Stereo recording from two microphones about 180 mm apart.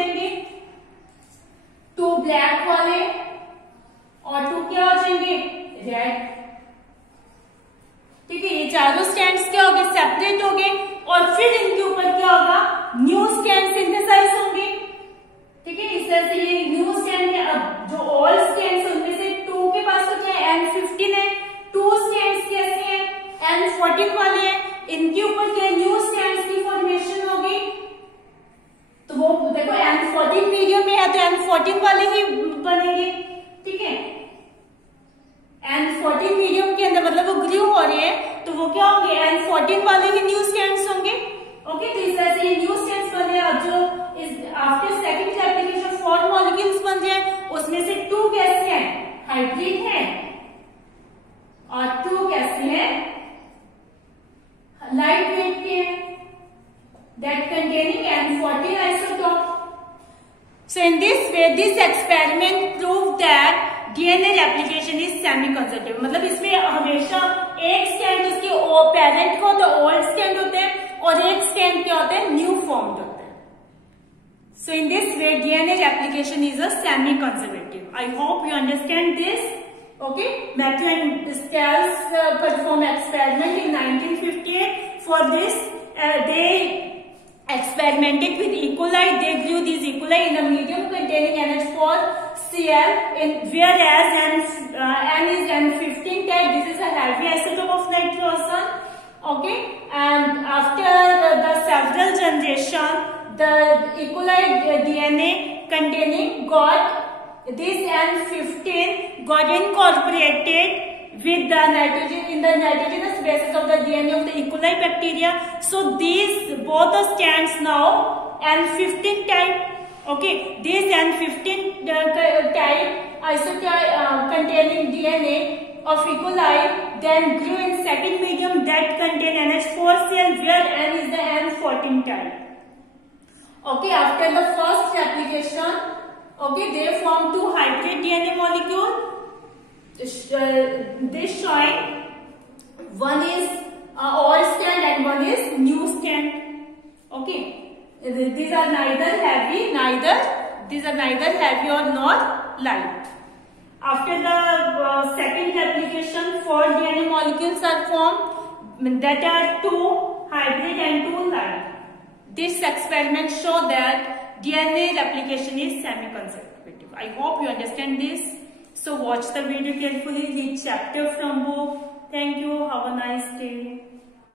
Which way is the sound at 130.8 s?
10° left (ahead or behind).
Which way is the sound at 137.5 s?
35° left (ahead or behind).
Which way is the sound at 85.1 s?
20° left (ahead or behind).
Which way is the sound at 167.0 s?
5° right (ahead or behind).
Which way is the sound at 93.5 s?
10° left (ahead or behind).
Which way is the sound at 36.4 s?
10° left (ahead or behind).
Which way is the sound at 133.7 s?
10° left (ahead or behind).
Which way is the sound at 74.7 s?
10° right (ahead or behind).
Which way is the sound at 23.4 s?
15° left (ahead or behind).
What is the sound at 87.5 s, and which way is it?
A woman's voice, 5° left (ahead or behind).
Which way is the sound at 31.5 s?
Centre (ahead or behind).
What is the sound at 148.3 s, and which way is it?
A woman's voice, 10° left (ahead or behind).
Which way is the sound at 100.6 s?
Centre (ahead or behind).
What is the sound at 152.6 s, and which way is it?
A woman's voice, centre (ahead or behind).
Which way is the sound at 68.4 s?
10° right (ahead or behind).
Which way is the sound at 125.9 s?
Centre (ahead or behind).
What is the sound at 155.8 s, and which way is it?
A woman's voice, 10° left (ahead or behind).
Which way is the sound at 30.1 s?
10° left (ahead or behind).